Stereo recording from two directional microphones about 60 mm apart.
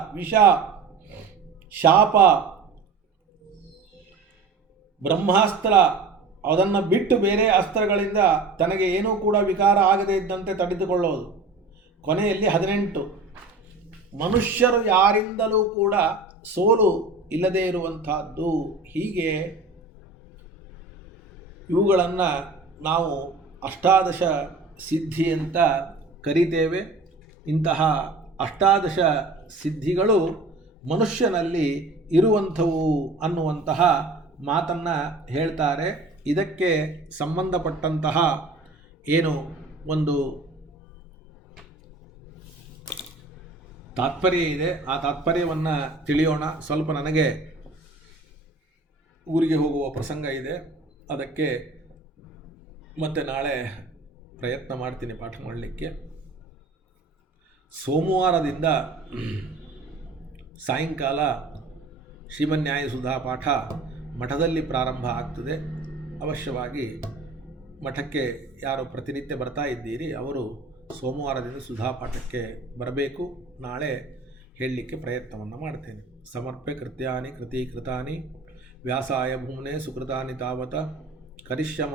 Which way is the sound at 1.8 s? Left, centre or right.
Right.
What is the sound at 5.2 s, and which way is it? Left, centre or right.
A man's voice, right.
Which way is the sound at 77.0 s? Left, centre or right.
Right.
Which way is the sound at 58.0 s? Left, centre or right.
Right.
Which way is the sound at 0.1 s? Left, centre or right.
Right.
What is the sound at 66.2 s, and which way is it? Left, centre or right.
Speech, right.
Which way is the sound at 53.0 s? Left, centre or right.
Right.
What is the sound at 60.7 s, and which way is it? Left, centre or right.
Speech, right.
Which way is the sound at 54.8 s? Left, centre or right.
Right.